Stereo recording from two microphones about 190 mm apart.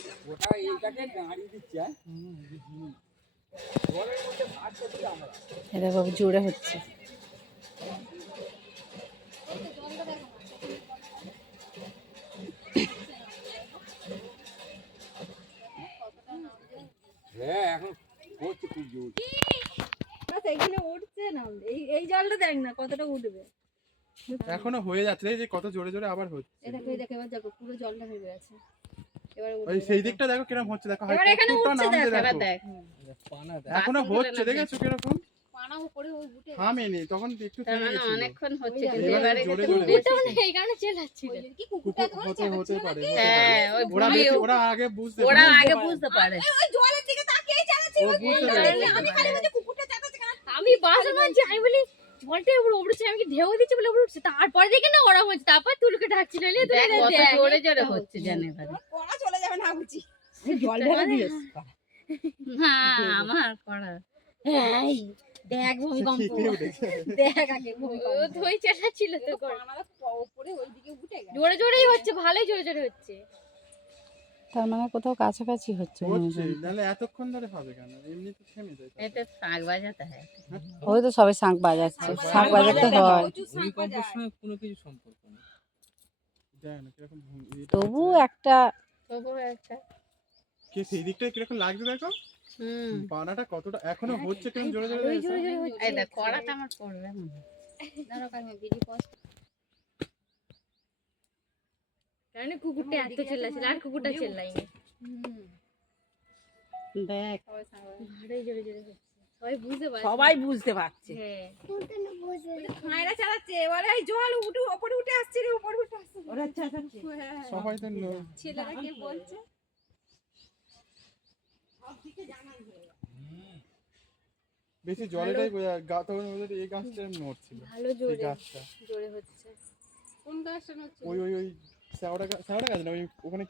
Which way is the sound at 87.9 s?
5° right (ahead or behind).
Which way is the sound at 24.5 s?
25° right (ahead or behind).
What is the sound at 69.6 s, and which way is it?
Speech, 30° left (ahead or behind).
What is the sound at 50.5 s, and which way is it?
A woman's voice, 50° left (ahead or behind).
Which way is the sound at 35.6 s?
30° left (ahead or behind).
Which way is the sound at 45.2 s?
60° left (ahead or behind).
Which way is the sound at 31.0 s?
60° left (ahead or behind).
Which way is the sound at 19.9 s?
50° left (ahead or behind).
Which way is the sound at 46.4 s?
30° left (ahead or behind).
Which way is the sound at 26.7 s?
45° left (ahead or behind).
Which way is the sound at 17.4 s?
45° right (ahead or behind).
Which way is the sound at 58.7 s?
30° left (ahead or behind).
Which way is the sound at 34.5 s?
25° right (ahead or behind).